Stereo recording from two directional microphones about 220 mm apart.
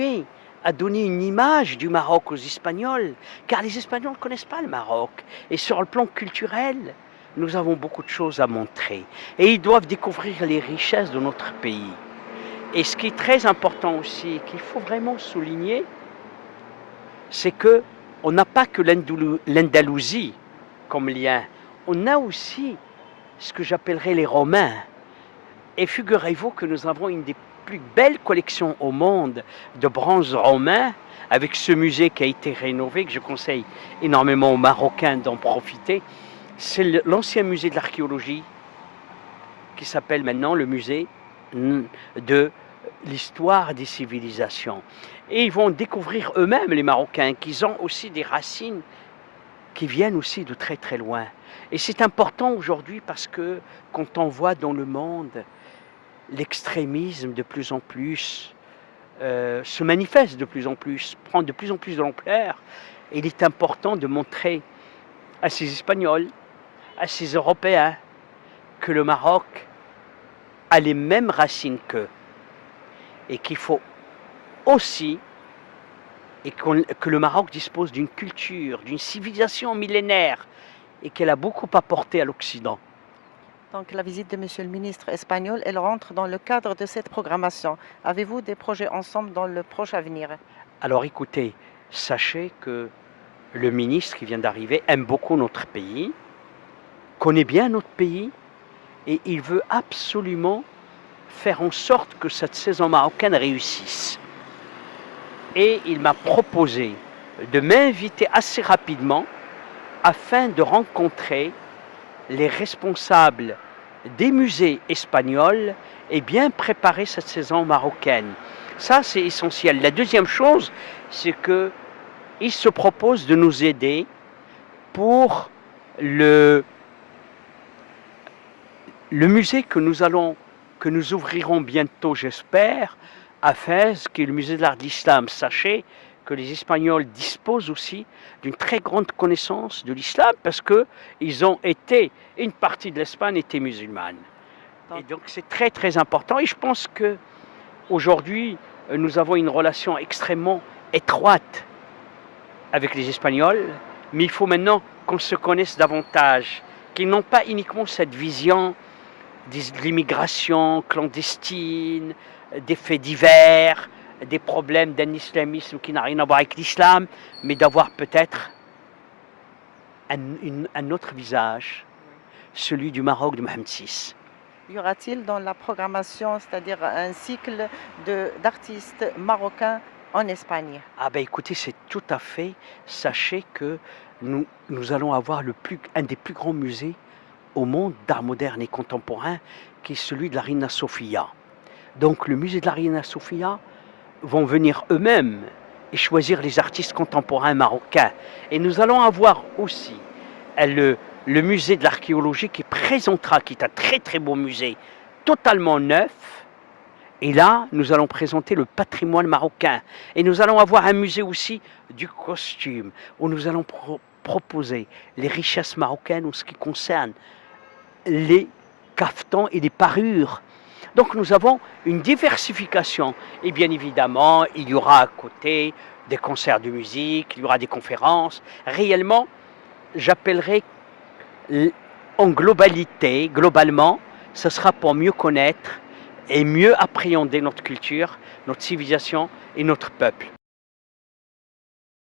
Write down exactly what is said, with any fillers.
a donné une image du Maroc aux Espagnols, car les Espagnols ne connaissent pas le Maroc. Et sur le plan culturel, nous avons beaucoup de choses à montrer. Et ils doivent découvrir les richesses de notre pays. Et ce qui est très important aussi, qu'il faut vraiment souligner, c'est qu'on n'a pas que l'Andalousie comme lien. On a aussi ce que j'appellerais les Romains. Et figurez-vous que nous avons une des plus belles collections au monde de bronze romain, avec ce musée qui a été rénové, que je conseille énormément aux Marocains d'en profiter. C'est l'ancien musée de l'archéologie, qui s'appelle maintenant le musée de l'histoire des civilisations. Et ils vont découvrir eux-mêmes, les Marocains, qu'ils ont aussi des racines qui viennent aussi de très très loin. Et c'est important aujourd'hui parce que quand on voit dans le monde l'extrémisme de plus en plus euh, se manifeste de plus en plus, prend de plus en plus de l'ampleur, il est important de montrer à ces Espagnols, à ces Européens, que le Maroc a les mêmes racines qu'eux et qu'il faut aussi et qu'on, que le Maroc dispose d'une culture, d'une civilisation millénaire et qu'elle a beaucoup apporté à l'Occident. Donc la visite de Monsieur le ministre espagnol, elle rentre dans le cadre de cette programmation. Avez-vous des projets ensemble dans le proche avenir? Alors écoutez, sachez que le ministre qui vient d'arriver aime beaucoup notre pays, connaît bien notre pays et il veut absolument faire en sorte que cette saison marocaine réussisse. Et il m'a proposé de m'inviter assez rapidement afin de rencontrer les responsables des musées espagnols et bien préparer cette saison marocaine. Ça, c'est essentiel. La deuxième chose, c'est qu'il se propose de nous aider pour le, le musée que nous, allons, que nous ouvrirons bientôt, j'espère, à Fès, qui est le musée de l'art de l'islam. Sachez que les Espagnols disposent aussi d'une très grande connaissance de l'islam parce qu'ils ont été, une partie de l'Espagne était musulmane. Et donc c'est très très important et je pense qu'aujourd'hui nous avons une relation extrêmement étroite avec les Espagnols, mais il faut maintenant qu'on se connaisse davantage, qu'ils n'ont pas uniquement cette vision de l'immigration clandestine, des faits divers, des problèmes d'un islamisme qui n'a rien à voir avec l'islam, mais d'avoir peut-être un, un autre visage, celui du Maroc de Mohamed six. Y aura-t-il dans la programmation, c'est-à-dire un cycle d'artistes marocains en Espagne? Ah ben écoutez, c'est tout à fait, sachez que nous, nous allons avoir le plus, un des plus grands musées au monde d'art moderne et contemporain, qui est celui de la Reina Sofia. Donc le musée de la Reina Sofia vont venir eux-mêmes et choisir les artistes contemporains marocains. Et nous allons avoir aussi le, le musée de l'archéologie qui présentera, qui est un très très beau musée, totalement neuf. Et là, nous allons présenter le patrimoine marocain. Et nous allons avoir un musée aussi du costume, où nous allons pro proposer les richesses marocaines en ce qui concerne les caftans et les parures. Donc nous avons une diversification et bien évidemment il y aura à côté des concerts de musique, il y aura des conférences. Réellement, j'appellerais en globalité, globalement, ce sera pour mieux connaître et mieux appréhender notre culture, notre civilisation et notre peuple.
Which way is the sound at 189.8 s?
10° left (ahead or behind).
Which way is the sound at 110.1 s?
10° left (ahead or behind).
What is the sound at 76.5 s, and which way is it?
Speech, 15° left (ahead or behind).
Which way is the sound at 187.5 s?
25° left (ahead or behind).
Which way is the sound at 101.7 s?
5° left (ahead or behind).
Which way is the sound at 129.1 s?
15° left (ahead or behind).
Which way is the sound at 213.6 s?
30° left (ahead or behind).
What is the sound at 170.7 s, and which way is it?
Speech, 15° left (ahead or behind).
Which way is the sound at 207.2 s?
10° left (ahead or behind).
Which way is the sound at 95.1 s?
25° left (ahead or behind).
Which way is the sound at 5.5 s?
10° left (ahead or behind).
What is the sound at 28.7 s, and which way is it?
Speech, 25° left (ahead or behind).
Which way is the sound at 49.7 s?
10° left (ahead or behind).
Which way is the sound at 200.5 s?
10° left (ahead or behind).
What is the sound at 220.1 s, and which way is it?
Speech, 20° left (ahead or behind).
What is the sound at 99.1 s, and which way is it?
Speech, 15° left (ahead or behind).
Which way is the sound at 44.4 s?
10° left (ahead or behind).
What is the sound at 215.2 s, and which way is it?
Speech, 10° left (ahead or behind).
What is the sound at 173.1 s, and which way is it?
Speech, 20° left (ahead or behind).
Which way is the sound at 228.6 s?
10° left (ahead or behind).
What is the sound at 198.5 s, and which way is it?
Speech, 10° left (ahead or behind).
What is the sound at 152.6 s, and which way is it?
Speech, 10° left (ahead or behind).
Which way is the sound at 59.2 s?
15° left (ahead or behind).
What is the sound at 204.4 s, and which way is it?
Speech, 10° left (ahead or behind).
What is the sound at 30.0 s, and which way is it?
Speech, 10° left (ahead or behind).